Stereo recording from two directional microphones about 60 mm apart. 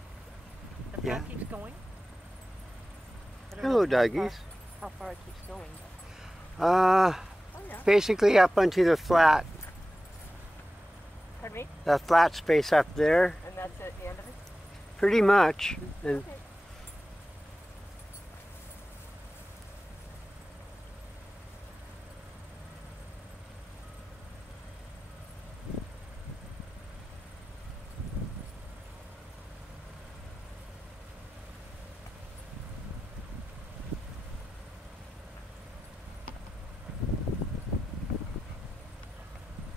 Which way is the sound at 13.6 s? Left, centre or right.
Left.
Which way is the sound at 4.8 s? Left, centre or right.
Centre.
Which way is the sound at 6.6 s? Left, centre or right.
Centre.